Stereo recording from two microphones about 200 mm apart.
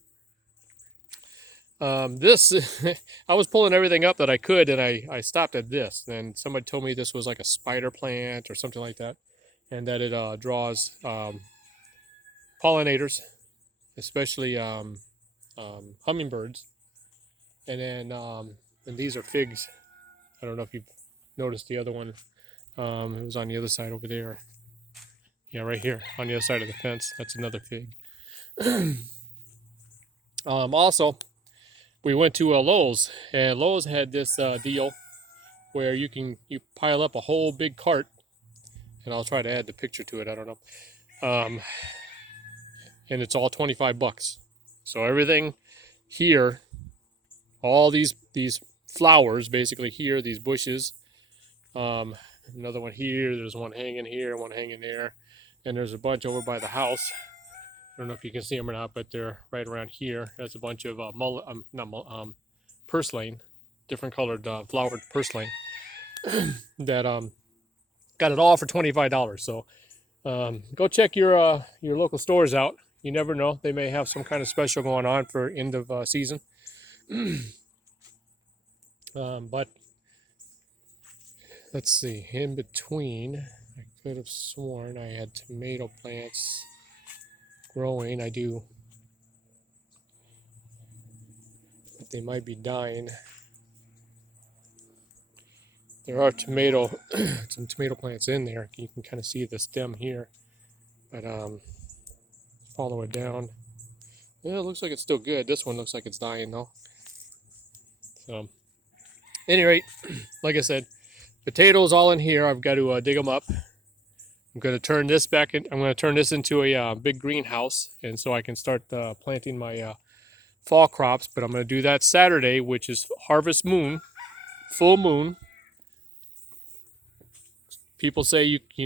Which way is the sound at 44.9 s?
10° right (ahead or behind).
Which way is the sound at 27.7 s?
20° right (ahead or behind).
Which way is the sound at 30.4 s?
25° right (ahead or behind).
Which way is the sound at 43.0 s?
20° right (ahead or behind).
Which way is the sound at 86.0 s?
10° right (ahead or behind).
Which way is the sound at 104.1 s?
50° right (ahead or behind).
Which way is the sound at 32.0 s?
30° right (ahead or behind).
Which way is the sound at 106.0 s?
15° right (ahead or behind).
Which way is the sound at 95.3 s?
55° right (ahead or behind).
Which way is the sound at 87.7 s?
15° right (ahead or behind).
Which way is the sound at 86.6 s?
10° right (ahead or behind).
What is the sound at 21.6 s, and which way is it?
Speech, 30° right (ahead or behind).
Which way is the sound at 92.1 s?
20° right (ahead or behind).